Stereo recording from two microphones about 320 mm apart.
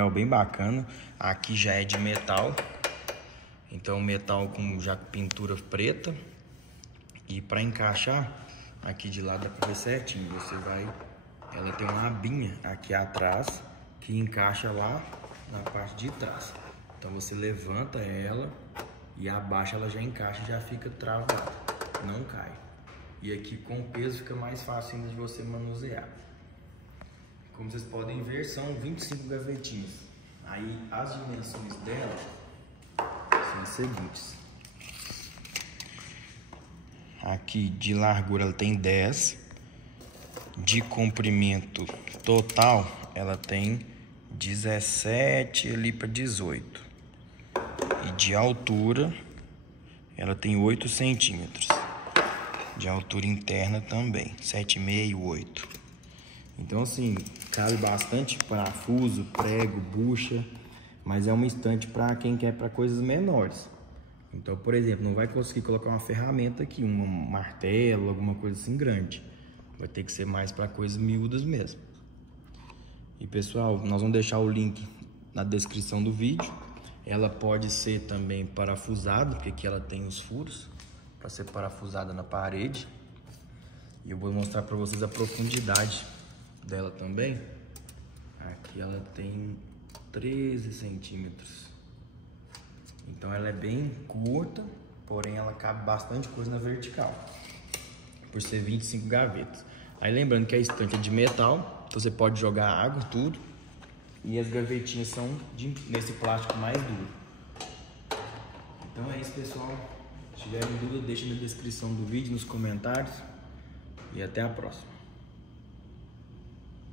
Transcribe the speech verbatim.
Bem bacana. Aqui já é de metal, então metal com já pintura preta. E para encaixar aqui de lado dá pra ver certinho. Você vai, ela tem uma abinha aqui atrás que encaixa lá na parte de trás. Então você levanta ela e abaixa, ela já encaixa, já fica travada, não cai. E aqui com o peso fica mais fácil ainda de você manusear. Como vocês podem ver, são vinte e cinco gavetinhas. Aí as dimensões dela são as seguintes. Aqui de largura ela tem dez. De comprimento total ela tem dezessete ali para dezoito. E de altura ela tem oito centímetros. De altura interna também, sete vírgula cinco e oito. Então assim, cabe bastante parafuso, prego, bucha, mas é uma estante para quem quer para coisas menores. Então, por exemplo, não vai conseguir colocar uma ferramenta aqui, um martelo, alguma coisa assim grande. Vai ter que ser mais para coisas miúdas mesmo. E pessoal, nós vamos deixar o link na descrição do vídeo. Ela pode ser também parafusada, porque aqui ela tem os furos para ser parafusada na parede. E eu vou mostrar para vocês a profundidade dela também. Aqui ela tem treze centímetros. Então ela é bem curta, porém ela cabe bastante coisa na vertical, por ser vinte e cinco gavetas. Aí lembrando que a estante é de metal, então você pode jogar água, tudo. E as gavetinhas são de, nesse plástico mais duro. Então é isso, pessoal. Se tiverem dúvida, deixa na descrição do vídeo, nos comentários. E até a próxima.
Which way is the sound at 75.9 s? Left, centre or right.
Right.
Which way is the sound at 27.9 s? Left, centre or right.
Right.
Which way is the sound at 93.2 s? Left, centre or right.
Right.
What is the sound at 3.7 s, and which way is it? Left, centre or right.
A man's voice, right.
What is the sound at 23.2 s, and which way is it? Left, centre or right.
A man's voice, right.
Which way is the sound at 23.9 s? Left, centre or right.
Right.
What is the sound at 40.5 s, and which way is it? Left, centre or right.
Speech, right.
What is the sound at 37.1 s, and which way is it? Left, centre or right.
Speech, right.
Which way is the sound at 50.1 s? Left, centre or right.
Right.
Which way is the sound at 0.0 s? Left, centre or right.
Right.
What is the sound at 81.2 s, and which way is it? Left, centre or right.
Speech, centre.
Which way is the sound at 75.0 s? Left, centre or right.
Right.